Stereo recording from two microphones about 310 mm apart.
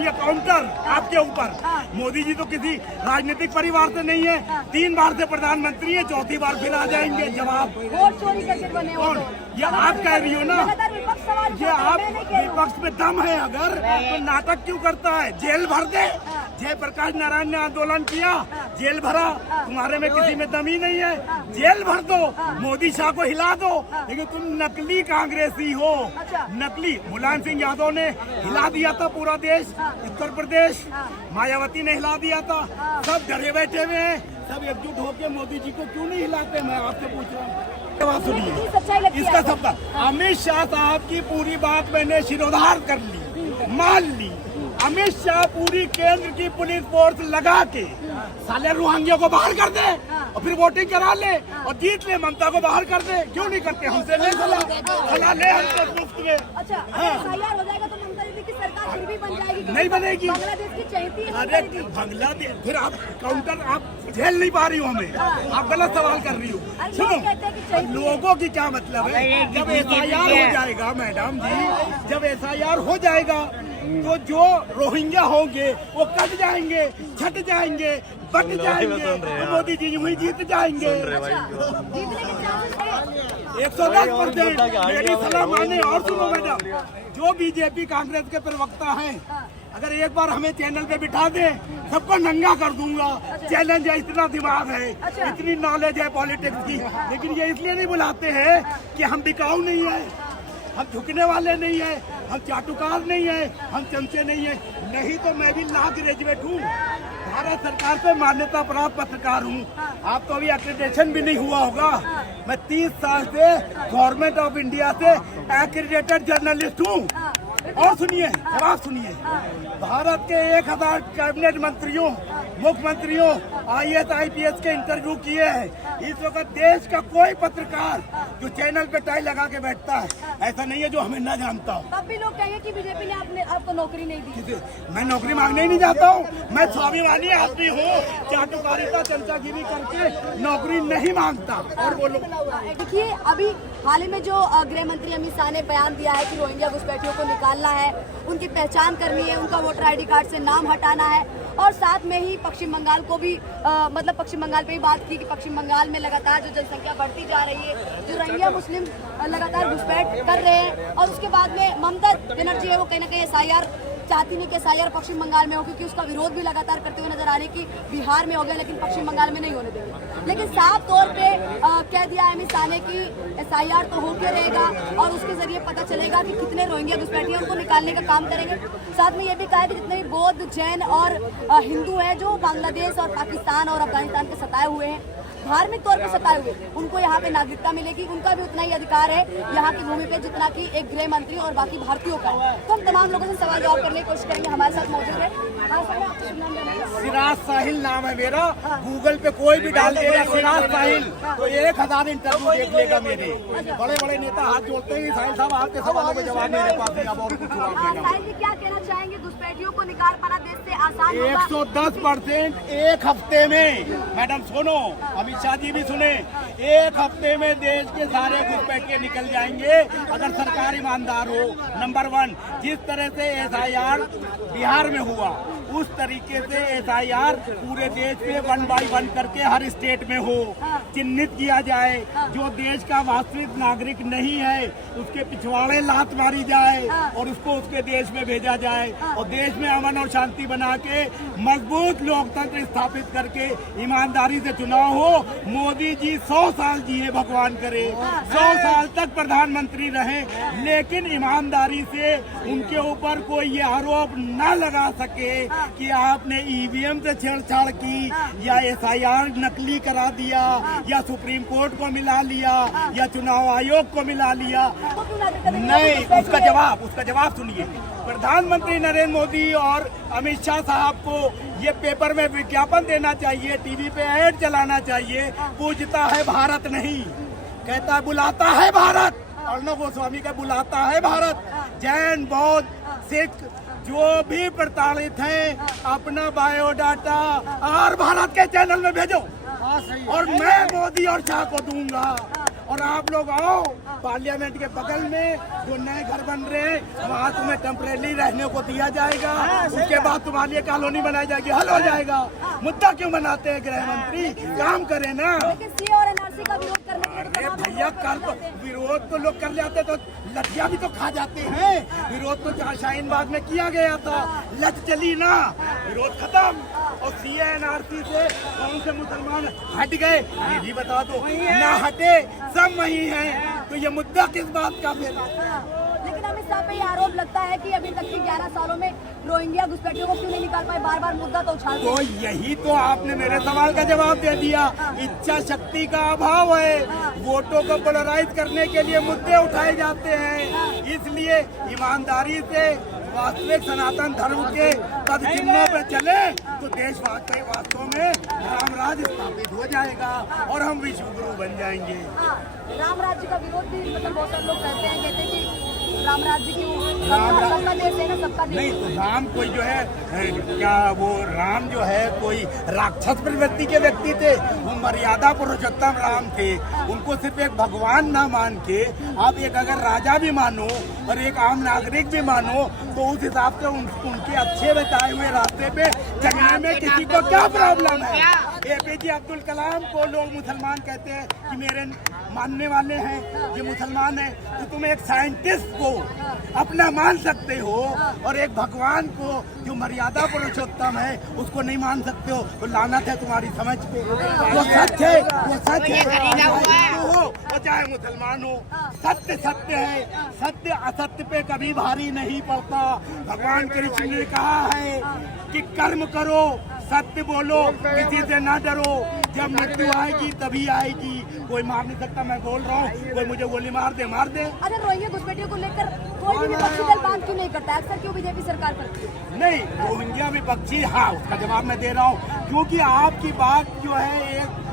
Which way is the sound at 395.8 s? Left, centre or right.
Right.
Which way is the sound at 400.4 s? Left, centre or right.
Centre.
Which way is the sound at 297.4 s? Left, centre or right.
Right.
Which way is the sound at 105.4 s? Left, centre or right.
Left.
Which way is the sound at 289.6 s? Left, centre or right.
Right.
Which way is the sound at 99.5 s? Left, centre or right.
Centre.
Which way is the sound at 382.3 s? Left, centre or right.
Centre.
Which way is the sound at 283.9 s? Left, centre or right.
Centre.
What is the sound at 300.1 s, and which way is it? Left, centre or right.
Speech, centre.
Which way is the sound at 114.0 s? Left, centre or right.
Centre.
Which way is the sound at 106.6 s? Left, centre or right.
Centre.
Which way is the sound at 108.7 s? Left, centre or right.
Centre.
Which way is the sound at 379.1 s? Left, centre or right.
Centre.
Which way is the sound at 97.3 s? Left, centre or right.
Centre.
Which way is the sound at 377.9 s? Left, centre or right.
Right.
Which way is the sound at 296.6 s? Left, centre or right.
Centre.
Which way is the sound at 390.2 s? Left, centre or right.
Right.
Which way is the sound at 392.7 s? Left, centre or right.
Centre.